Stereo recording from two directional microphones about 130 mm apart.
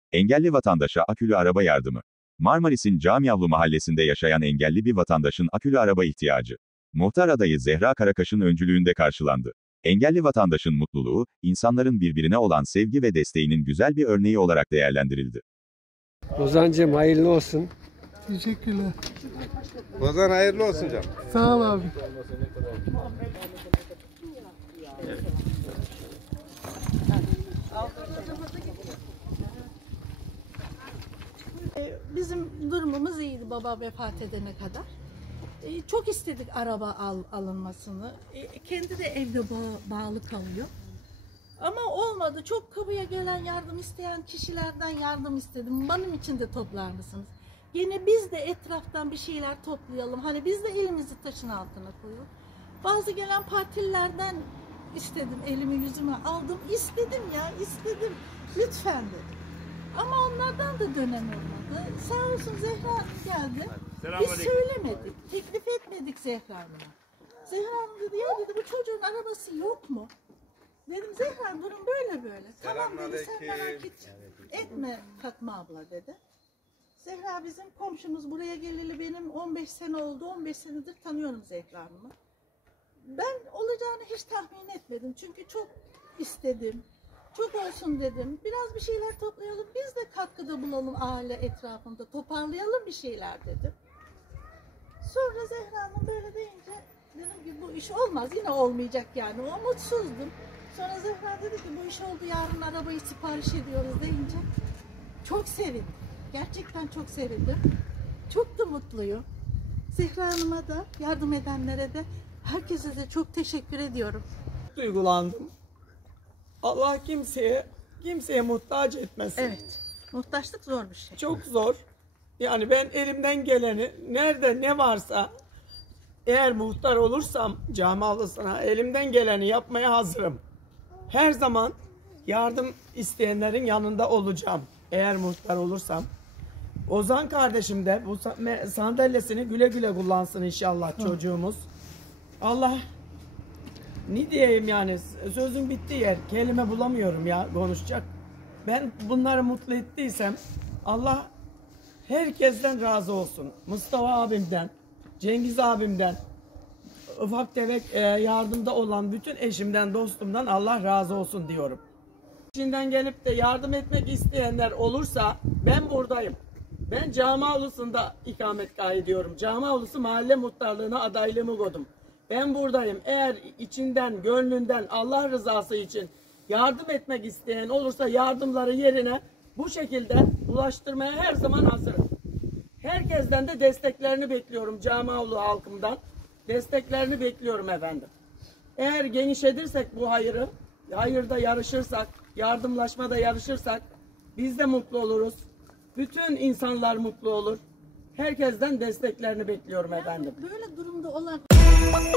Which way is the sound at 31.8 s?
30° right (ahead or behind).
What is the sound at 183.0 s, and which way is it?
Speech, 30° right (ahead or behind).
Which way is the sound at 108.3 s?
35° right (ahead or behind).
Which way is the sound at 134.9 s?
40° right (ahead or behind).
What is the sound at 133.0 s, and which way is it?
Speech, 40° right (ahead or behind).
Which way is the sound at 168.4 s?
35° right (ahead or behind).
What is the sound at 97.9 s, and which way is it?
A woman's voice, 30° right (ahead or behind).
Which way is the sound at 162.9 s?
30° right (ahead or behind).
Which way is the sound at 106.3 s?
35° right (ahead or behind).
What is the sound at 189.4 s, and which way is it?
Speech, 25° right (ahead or behind).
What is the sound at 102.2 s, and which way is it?
A woman's voice, 35° right (ahead or behind).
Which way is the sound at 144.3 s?
40° right (ahead or behind).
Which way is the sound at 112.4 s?
30° right (ahead or behind).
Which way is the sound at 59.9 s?
35° right (ahead or behind).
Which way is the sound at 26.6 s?
5° left (ahead or behind).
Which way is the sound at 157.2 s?
45° right (ahead or behind).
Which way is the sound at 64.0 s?
10° right (ahead or behind).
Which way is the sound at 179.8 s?
30° right (ahead or behind).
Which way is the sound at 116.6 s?
50° right (ahead or behind).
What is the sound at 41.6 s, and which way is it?
A woman's voice, 40° right (ahead or behind).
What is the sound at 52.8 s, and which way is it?
A woman's voice, 35° right (ahead or behind).